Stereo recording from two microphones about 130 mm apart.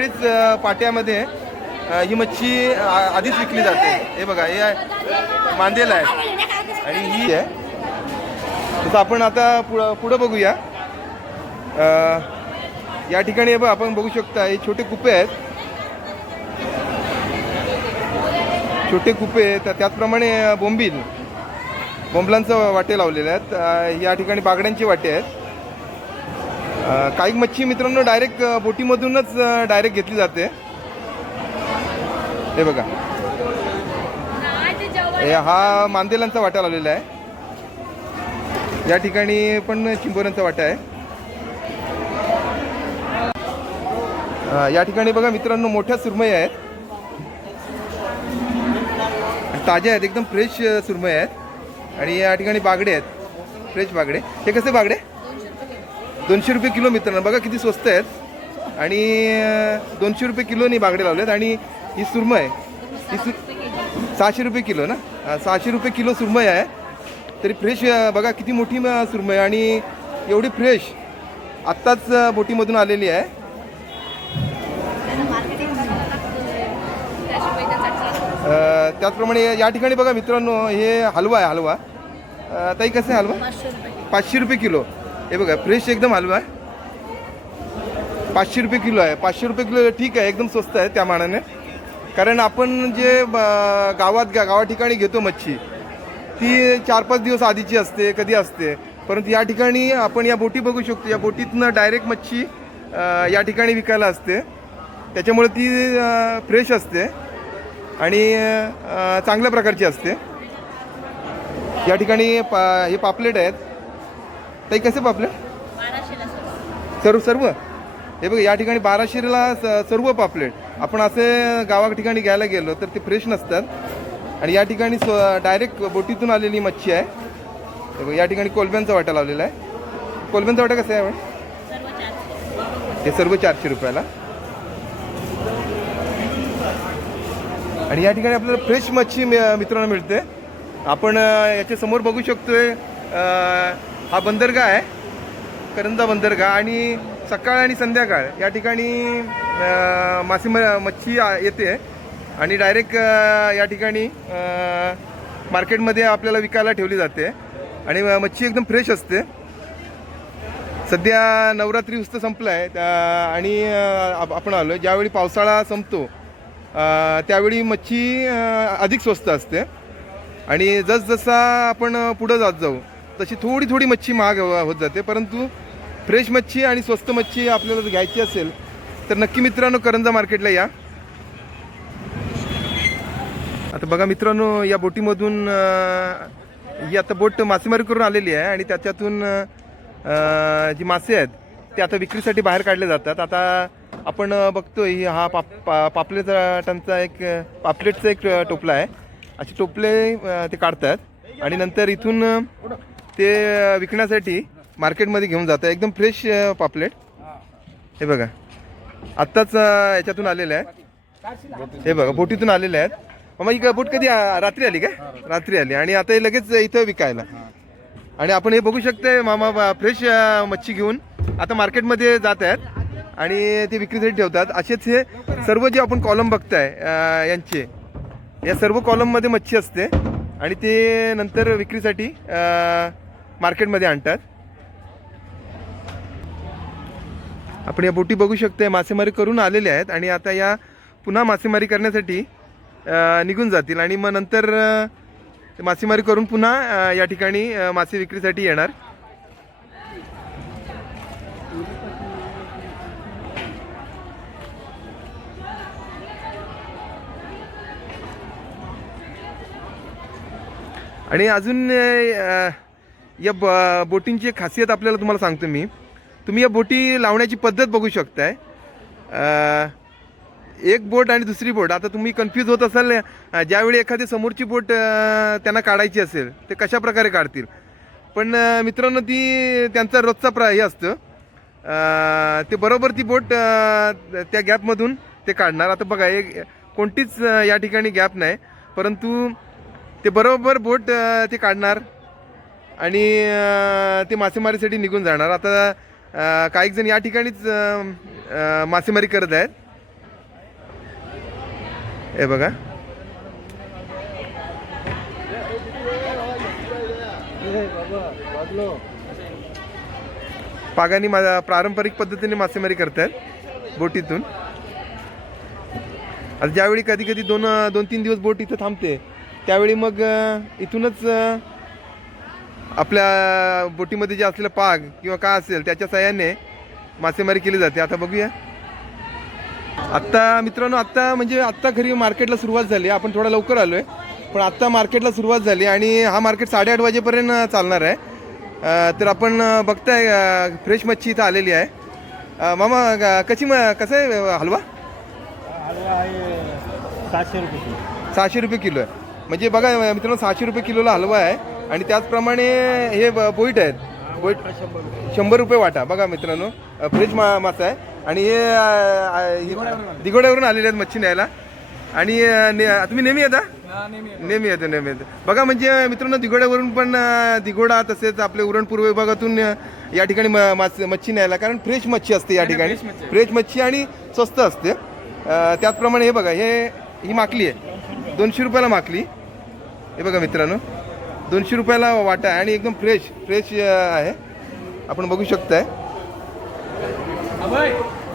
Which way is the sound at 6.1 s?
55° right (ahead or behind).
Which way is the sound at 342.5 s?
25° right (ahead or behind).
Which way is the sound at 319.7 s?
40° right (ahead or behind).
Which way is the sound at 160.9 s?
25° right (ahead or behind).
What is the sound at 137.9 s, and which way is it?
Speech, 15° right (ahead or behind).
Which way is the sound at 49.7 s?
Centre (ahead or behind).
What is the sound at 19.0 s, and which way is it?
Speech, 10° right (ahead or behind).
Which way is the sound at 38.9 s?
10° right (ahead or behind).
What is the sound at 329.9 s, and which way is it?
Speech, 10° right (ahead or behind).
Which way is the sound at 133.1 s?
5° right (ahead or behind).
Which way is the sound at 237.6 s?
15° right (ahead or behind).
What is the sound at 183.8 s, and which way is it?
Speech, 10° right (ahead or behind).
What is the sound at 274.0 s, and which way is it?
Speech, 20° right (ahead or behind).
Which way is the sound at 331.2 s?
40° right (ahead or behind).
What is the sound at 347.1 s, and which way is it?
Speech, 55° right (ahead or behind).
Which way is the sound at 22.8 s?
5° right (ahead or behind).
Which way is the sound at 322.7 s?
25° right (ahead or behind).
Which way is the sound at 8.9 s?
5° right (ahead or behind).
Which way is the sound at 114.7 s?
Centre (ahead or behind).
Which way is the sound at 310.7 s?
15° right (ahead or behind).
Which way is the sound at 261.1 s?
20° right (ahead or behind).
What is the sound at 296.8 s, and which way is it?
Speech, 30° right (ahead or behind).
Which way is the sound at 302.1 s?
20° right (ahead or behind).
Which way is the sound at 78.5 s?
5° right (ahead or behind).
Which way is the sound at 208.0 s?
15° right (ahead or behind).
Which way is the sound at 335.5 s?
30° right (ahead or behind).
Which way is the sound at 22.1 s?
Centre (ahead or behind).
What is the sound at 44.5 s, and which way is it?
A man's voice, 10° right (ahead or behind).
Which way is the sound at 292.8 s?
35° right (ahead or behind).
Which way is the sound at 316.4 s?
20° right (ahead or behind).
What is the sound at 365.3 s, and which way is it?
A man's voice, 20° right (ahead or behind).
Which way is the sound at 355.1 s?
10° right (ahead or behind).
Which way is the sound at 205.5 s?
25° right (ahead or behind).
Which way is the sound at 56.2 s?
5° right (ahead or behind).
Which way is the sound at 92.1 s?
10° right (ahead or behind).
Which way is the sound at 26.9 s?
15° right (ahead or behind).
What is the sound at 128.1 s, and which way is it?
Speech, 5° right (ahead or behind).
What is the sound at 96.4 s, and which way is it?
A man's voice, 20° right (ahead or behind).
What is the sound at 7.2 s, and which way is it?
Speech, 10° right (ahead or behind).